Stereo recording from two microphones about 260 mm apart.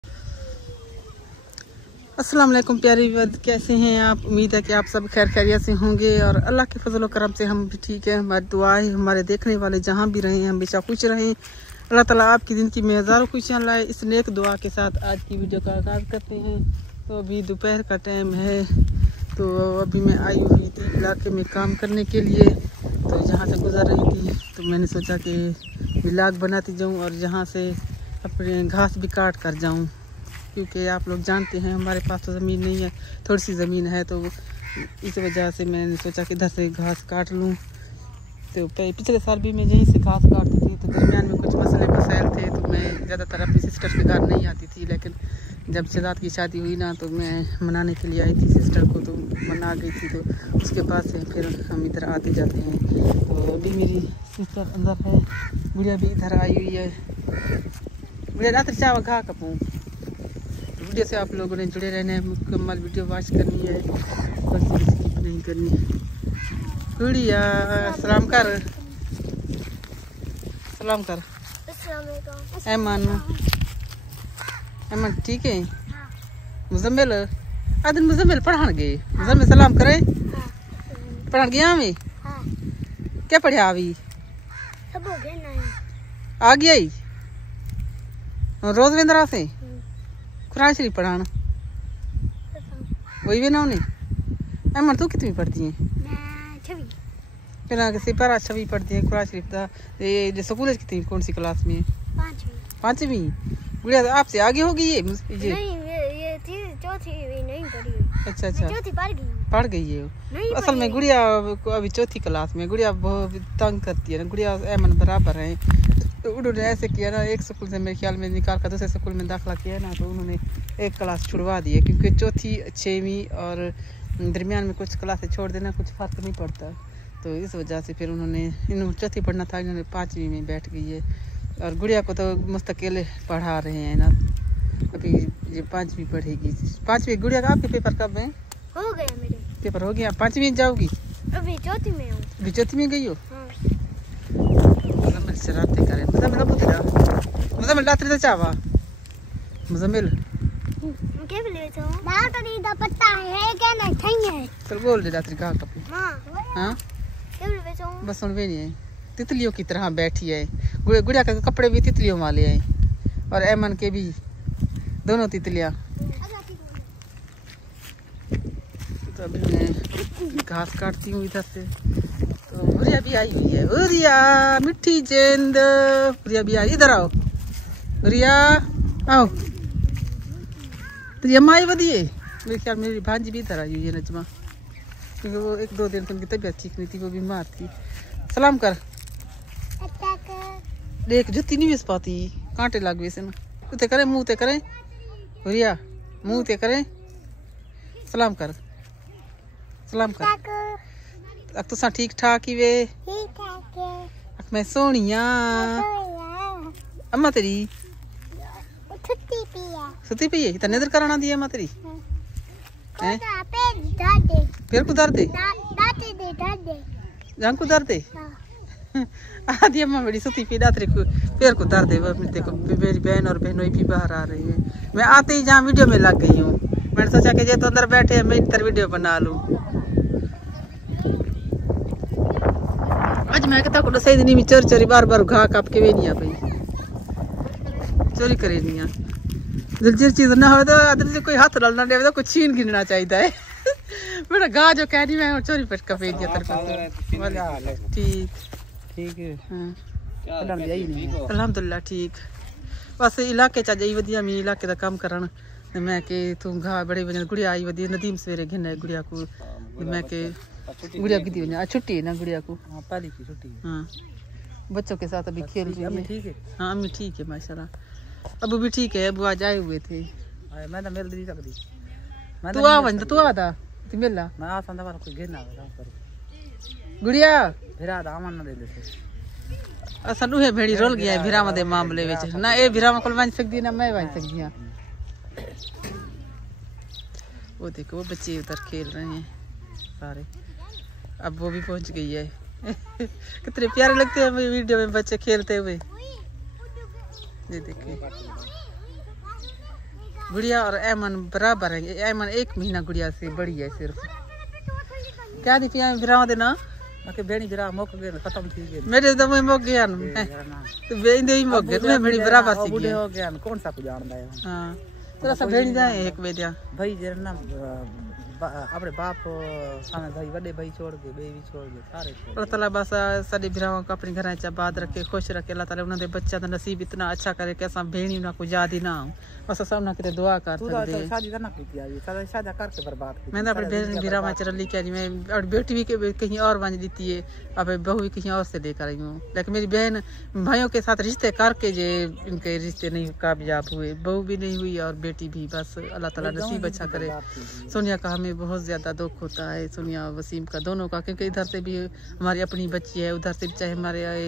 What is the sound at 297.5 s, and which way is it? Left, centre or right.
A child's voice, centre.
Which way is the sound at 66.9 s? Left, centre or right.
Centre.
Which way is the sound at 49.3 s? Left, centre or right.
Left.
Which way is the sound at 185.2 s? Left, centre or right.
Centre.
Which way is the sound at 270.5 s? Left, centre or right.
Centre.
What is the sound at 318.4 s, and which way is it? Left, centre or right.
Speech, centre.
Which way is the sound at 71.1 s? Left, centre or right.
Centre.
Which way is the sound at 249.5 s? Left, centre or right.
Centre.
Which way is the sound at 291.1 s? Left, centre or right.
Centre.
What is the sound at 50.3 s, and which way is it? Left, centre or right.
Speech, centre.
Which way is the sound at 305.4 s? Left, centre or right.
Centre.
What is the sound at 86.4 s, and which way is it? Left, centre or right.
Speech, centre.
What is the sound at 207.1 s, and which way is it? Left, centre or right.
Speech, centre.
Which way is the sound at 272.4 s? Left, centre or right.
Centre.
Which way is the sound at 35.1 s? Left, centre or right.
Left.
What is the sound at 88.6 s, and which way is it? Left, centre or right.
Speech, centre.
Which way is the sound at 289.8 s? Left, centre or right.
Centre.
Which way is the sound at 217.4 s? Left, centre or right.
Centre.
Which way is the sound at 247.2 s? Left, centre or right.
Centre.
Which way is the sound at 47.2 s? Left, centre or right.
Centre.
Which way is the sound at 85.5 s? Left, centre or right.
Centre.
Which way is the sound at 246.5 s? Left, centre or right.
Left.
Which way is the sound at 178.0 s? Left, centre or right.
Centre.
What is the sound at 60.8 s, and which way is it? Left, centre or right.
Speech, centre.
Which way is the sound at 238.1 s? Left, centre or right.
Centre.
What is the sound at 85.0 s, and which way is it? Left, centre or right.
Speech, centre.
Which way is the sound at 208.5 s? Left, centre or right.
Centre.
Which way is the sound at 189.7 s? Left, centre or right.
Centre.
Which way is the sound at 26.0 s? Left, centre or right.
Centre.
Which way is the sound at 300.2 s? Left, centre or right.
Centre.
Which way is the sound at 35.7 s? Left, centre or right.
Centre.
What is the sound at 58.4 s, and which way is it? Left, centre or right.
Speech, centre.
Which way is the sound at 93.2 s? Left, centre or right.
Centre.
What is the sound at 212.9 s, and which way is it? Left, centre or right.
Child singing, centre.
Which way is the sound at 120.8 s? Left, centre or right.
Centre.